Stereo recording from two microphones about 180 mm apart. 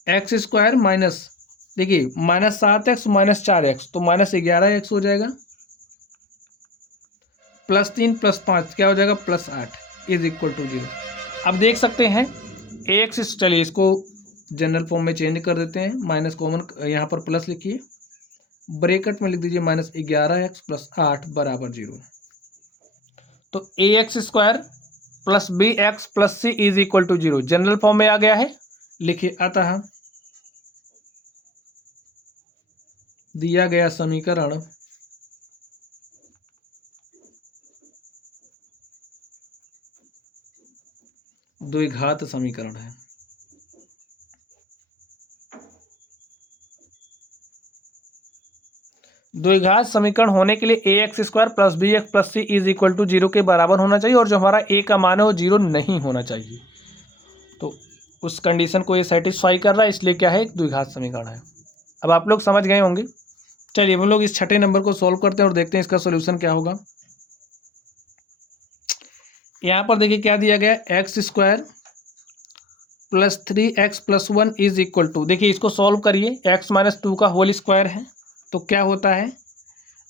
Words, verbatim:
X square minus, देखिए minus सात x minus चार एक्स तो माइनस ग्यारह एक्स हो जाएगा, प्लस तीन प्लस पाँच क्या हो जाएगा प्लस आठ इज इक्वल टू जीरो। अब देख सकते हैं एक्स, चलिए इसको जनरल फॉर्म में चेंज कर देते हैं, माइनस कॉमन यहाँ पर प्लस लिखिए, ब्रैकेट में लिख दीजिए माइनस ग्यारह एक्स प्लस आठ बराबर जीरो। तो ए x square plus B x plus C is equal to zero general form में आ गया है। लिखिए अतः दिया गया समीकरण द्विघात समीकरण है। द्विघात समीकरण होने के लिए ए x square plus B x plus C is equal to zero के बराबर होना चाहिए और जो हमारा ए का मान है वो जीरो नहीं होना चाहिए। तो उस कंडीशन को ये सेटिस्फाई कर रहा है, इसलिए क्या है एक द्विघात समीकरण है। अब आप लोग समझ गए होंगे। चलिए हम लोग इस छठे नंबर को सॉल्व करते हैं और देखते हैं इसका सोल्यूशन क्या होगा। यहाँ पर देखिए क्या दिया गया, x square plus three x plus one is equal to, देखिए इसको सॉल्व करिए, एक्स माइनस टू का होल स्क्वायर है तो क्या होता है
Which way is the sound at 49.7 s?
25° left (ahead or behind).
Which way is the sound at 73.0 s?
55° left (ahead or behind).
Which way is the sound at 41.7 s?
60° left (ahead or behind).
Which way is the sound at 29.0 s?
40° left (ahead or behind).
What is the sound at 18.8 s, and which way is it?
Speech, 60° left (ahead or behind).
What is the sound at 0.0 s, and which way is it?
Speech, 60° left (ahead or behind).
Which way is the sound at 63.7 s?
35° left (ahead or behind).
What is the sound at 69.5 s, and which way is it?
Speech, 35° left (ahead or behind).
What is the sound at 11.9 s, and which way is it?
Speech, 20° left (ahead or behind).